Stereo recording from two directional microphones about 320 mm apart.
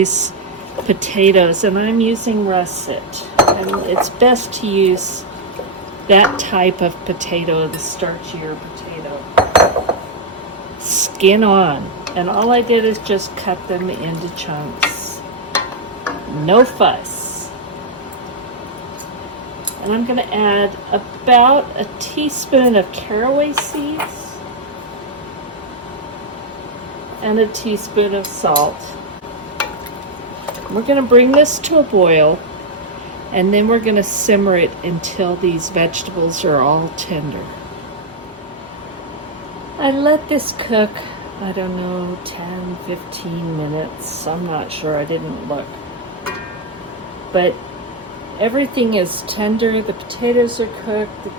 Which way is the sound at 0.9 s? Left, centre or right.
Right.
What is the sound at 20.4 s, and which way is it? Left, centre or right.
Speech, right.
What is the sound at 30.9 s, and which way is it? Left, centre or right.
Speech, centre.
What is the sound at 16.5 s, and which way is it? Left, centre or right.
Speech, centre.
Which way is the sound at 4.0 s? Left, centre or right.
Right.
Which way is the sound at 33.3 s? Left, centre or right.
Right.